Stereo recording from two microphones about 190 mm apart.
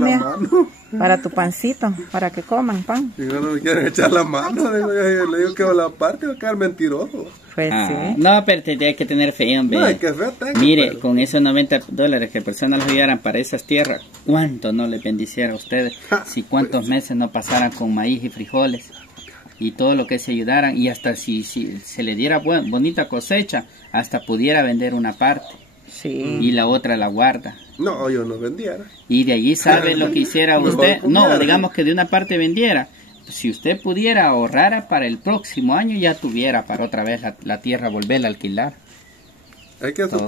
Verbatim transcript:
Mano. Para tu pancito, para que coman pan. Si no le quieren echar la mano, le digo que la parte va a quedar mentiroso. Pues ah, sí. No, pero tendría que tener fe, hombre. No, que fe tengo, mire, pero... con esos noventa dólares que personas les ayudaran para esas tierras, ¿cuánto no les bendiciera a ustedes? Ja, si cuántos pues... meses no pasaran con maíz y frijoles y todo lo que se ayudaran, y hasta si, si se le diera buen, bonita cosecha, hasta pudiera vender una parte. Sí. Y la otra la guarda. No, yo no vendiera. Y de allí sabe lo que hiciera usted. No, digamos que de una parte vendiera. Si usted pudiera ahorrar para el próximo año, ya tuviera para otra vez la, la tierra volverla a alquilar. Hay que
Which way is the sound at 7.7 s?
35° left (ahead or behind).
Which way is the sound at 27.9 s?
5° left (ahead or behind).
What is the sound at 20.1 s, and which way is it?
Speech, 55° left (ahead or behind).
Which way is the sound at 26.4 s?
55° left (ahead or behind).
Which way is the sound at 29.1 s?
50° left (ahead or behind).